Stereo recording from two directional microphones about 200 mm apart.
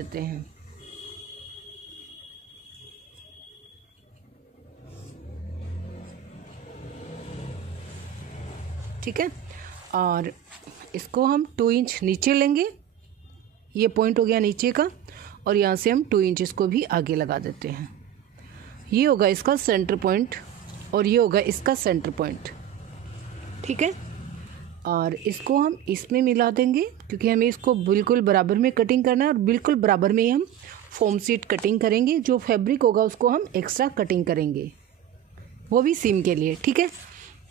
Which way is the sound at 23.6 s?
35° right (ahead or behind).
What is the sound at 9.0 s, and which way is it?
A woman's voice, 45° right (ahead or behind).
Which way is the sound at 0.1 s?
45° right (ahead or behind).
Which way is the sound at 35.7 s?
45° right (ahead or behind).